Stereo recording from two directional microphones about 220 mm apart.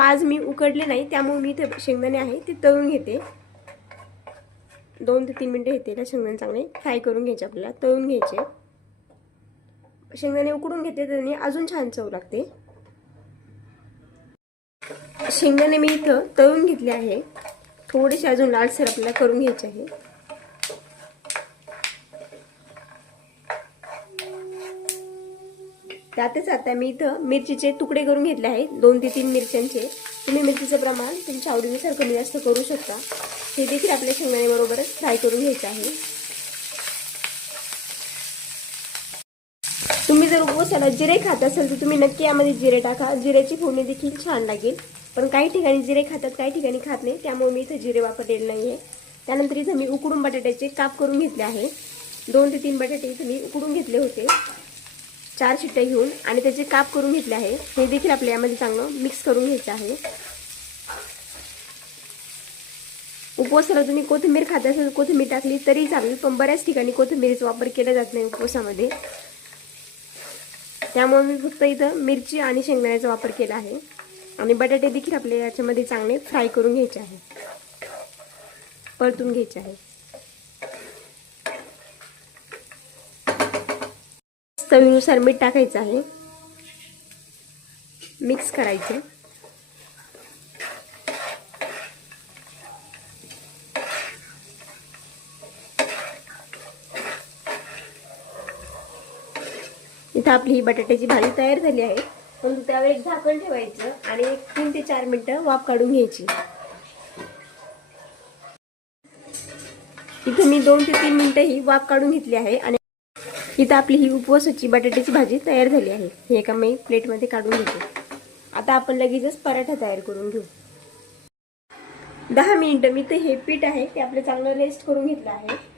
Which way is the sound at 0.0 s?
35° left (ahead or behind).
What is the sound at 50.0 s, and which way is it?
Sizzle, 30° left (ahead or behind).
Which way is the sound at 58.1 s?
50° left (ahead or behind).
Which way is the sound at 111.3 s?
45° left (ahead or behind).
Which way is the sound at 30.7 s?
25° left (ahead or behind).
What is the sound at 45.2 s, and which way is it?
Sizzle, 35° left (ahead or behind).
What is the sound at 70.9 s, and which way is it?
Speech, 55° left (ahead or behind).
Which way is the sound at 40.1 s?
30° left (ahead or behind).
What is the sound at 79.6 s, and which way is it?
Speech, 55° left (ahead or behind).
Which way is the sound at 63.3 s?
50° left (ahead or behind).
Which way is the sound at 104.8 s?
40° left (ahead or behind).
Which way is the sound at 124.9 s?
45° left (ahead or behind).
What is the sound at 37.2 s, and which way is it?
Stir, 5° left (ahead or behind).